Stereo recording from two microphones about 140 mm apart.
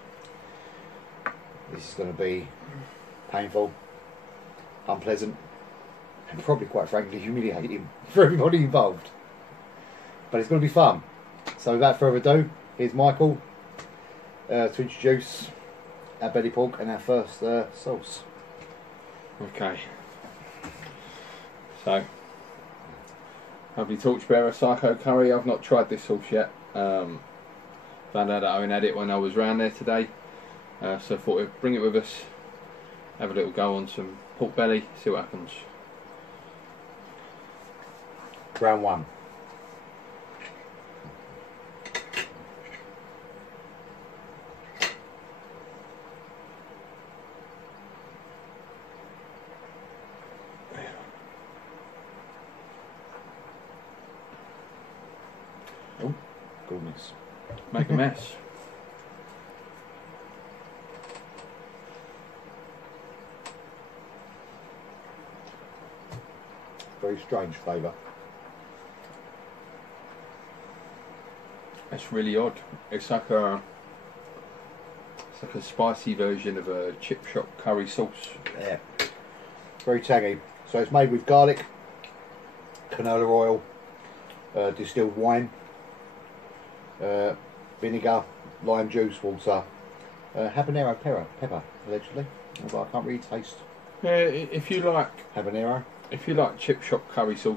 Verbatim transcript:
This is going to be painful, unpleasant, and probably quite frankly humiliating for everybody involved. But it's going to be fun. So without further ado, here's Michael uh, to introduce our belly pork and our first uh, sauce. Okay. So, lovely Torchbearer Psycho Curry. I've not tried this sauce yet. Um, found out that Owen had it when I was round there today. Uh, so I thought we'd bring it with us, have a little go on some pork belly, see what happens. Round one. Oh, goodness. Make a mess. Very strange flavour. It's really odd. It's like a it's like a spicy version of a chip shop curry sauce. Yeah. Very tangy. So it's made with garlic, canola oil, uh, distilled wine, uh, vinegar, lime juice, water, uh, habanero pepper, pepper allegedly. But I can't really taste. Yeah, if you like habanero. If you like chip shop curry sauce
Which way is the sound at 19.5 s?
15° left (ahead or behind).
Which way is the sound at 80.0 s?
10° right (ahead or behind).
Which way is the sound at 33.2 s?
10° left (ahead or behind).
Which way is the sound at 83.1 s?
10° right (ahead or behind).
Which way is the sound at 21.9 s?
10° left (ahead or behind).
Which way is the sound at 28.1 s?
10° left (ahead or behind).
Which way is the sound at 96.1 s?
15° left (ahead or behind).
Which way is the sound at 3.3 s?
15° right (ahead or behind).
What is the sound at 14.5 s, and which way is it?
Speech, 15° right (ahead or behind).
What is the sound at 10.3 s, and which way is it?
Speech, 10° right (ahead or behind).